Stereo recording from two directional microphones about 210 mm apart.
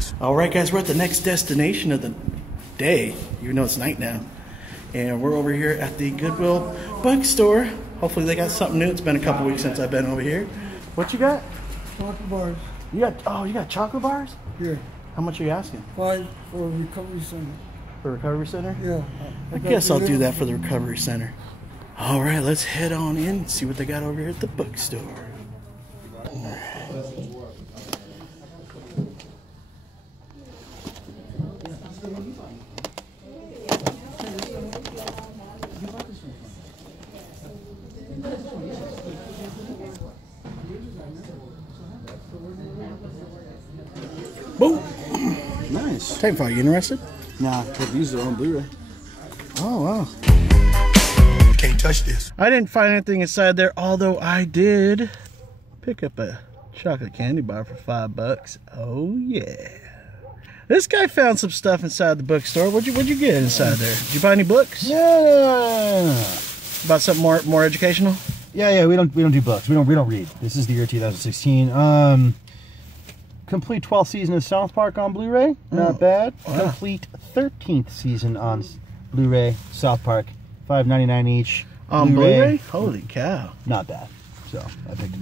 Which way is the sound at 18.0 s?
5° left (ahead or behind).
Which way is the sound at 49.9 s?
Centre (ahead or behind).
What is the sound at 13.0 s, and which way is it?
Speech, 5° right (ahead or behind).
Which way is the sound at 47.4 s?
5° right (ahead or behind).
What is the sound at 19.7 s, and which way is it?
Speech, 5° right (ahead or behind).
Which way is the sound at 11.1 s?
10° right (ahead or behind).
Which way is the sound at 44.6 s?
15° left (ahead or behind).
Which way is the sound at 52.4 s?
10° right (ahead or behind).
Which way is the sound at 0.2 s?
Centre (ahead or behind).